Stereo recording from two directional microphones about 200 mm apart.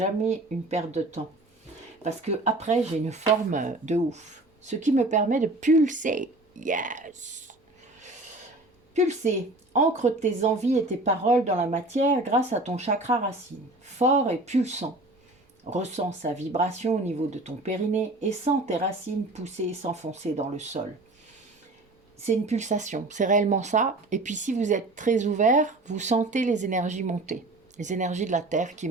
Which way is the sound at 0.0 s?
35° right (ahead or behind).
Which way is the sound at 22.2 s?
35° right (ahead or behind).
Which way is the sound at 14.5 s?
35° right (ahead or behind).